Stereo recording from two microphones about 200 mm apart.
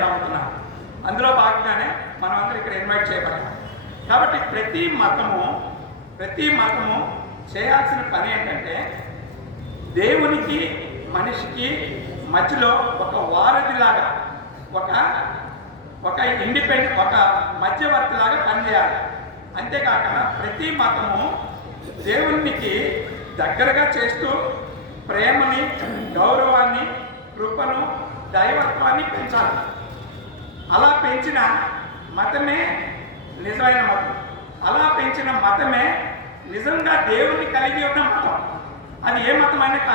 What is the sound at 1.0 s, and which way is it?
A man's voice, 60° right (ahead or behind).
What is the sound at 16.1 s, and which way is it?
A man's voice, 60° right (ahead or behind).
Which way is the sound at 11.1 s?
60° right (ahead or behind).